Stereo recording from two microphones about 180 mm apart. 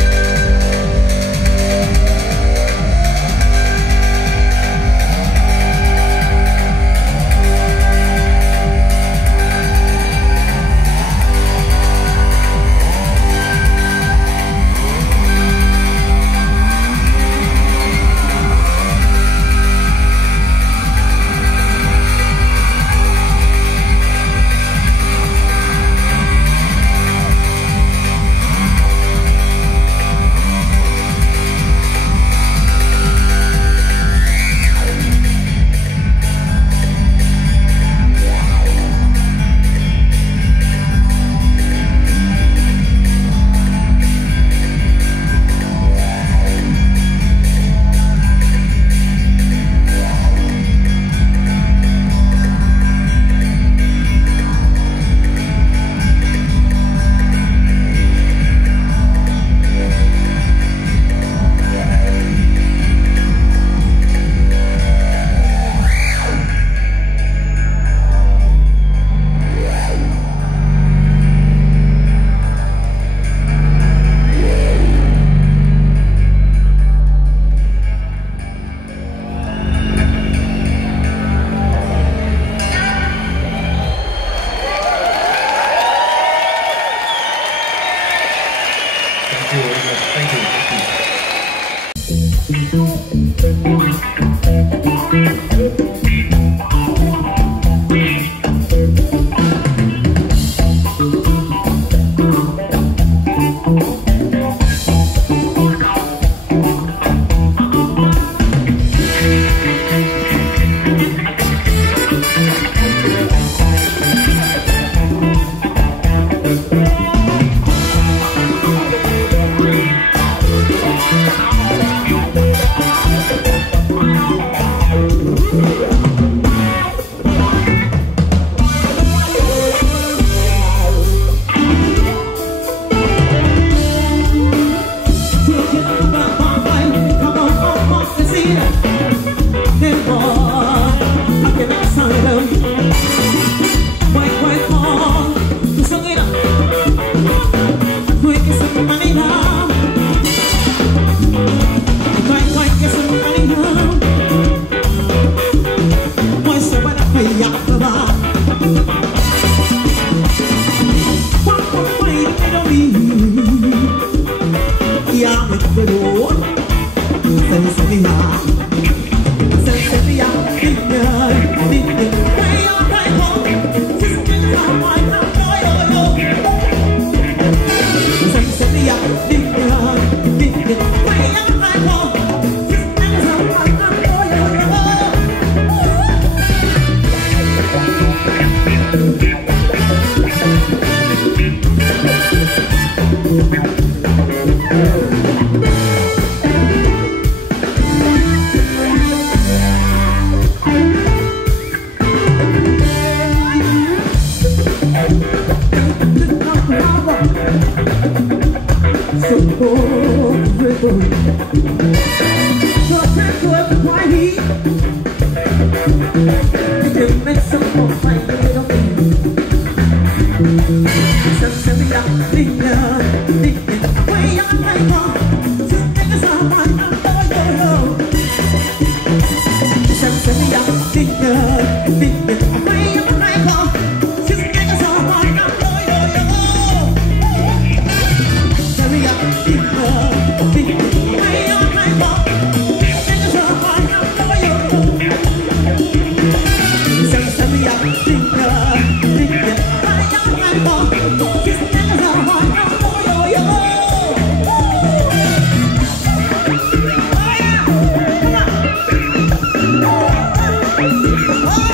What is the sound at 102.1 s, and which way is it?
Music, 50° left (ahead or behind).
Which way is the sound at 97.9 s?
50° left (ahead or behind).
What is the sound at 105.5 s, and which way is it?
Music, 50° left (ahead or behind).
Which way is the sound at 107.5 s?
45° left (ahead or behind).